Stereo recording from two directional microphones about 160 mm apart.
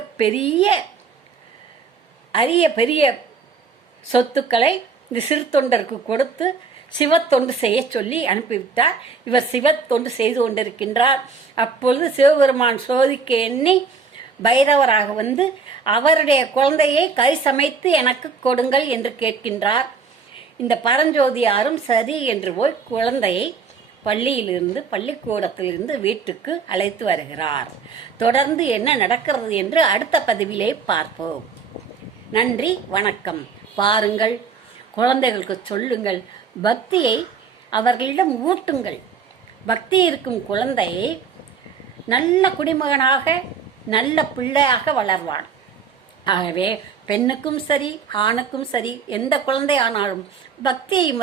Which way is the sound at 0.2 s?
35° left (ahead or behind).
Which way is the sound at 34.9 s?
25° left (ahead or behind).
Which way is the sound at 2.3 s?
35° left (ahead or behind).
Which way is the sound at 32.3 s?
30° left (ahead or behind).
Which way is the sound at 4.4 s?
35° left (ahead or behind).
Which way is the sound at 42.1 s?
30° left (ahead or behind).